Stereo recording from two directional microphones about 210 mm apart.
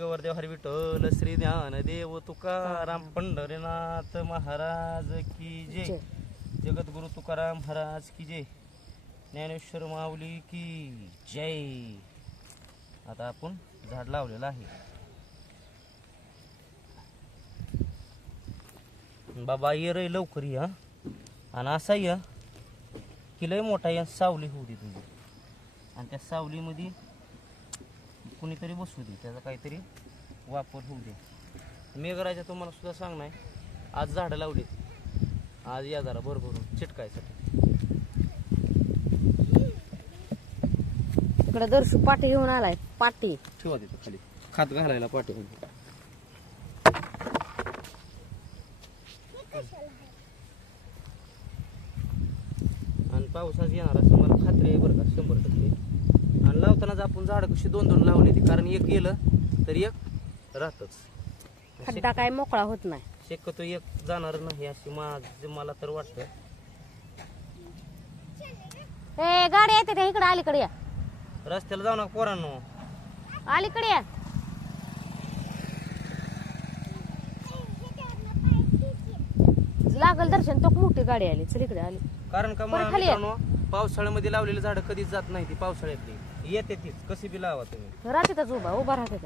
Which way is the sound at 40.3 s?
55° right (ahead or behind).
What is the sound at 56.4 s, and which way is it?
Speech, centre (ahead or behind).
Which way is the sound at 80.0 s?
Centre (ahead or behind).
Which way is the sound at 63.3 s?
Centre (ahead or behind).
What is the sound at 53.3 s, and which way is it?
Speech, centre (ahead or behind).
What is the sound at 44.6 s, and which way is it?
Speech, 50° left (ahead or behind).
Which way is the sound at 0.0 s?
Centre (ahead or behind).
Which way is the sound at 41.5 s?
10° right (ahead or behind).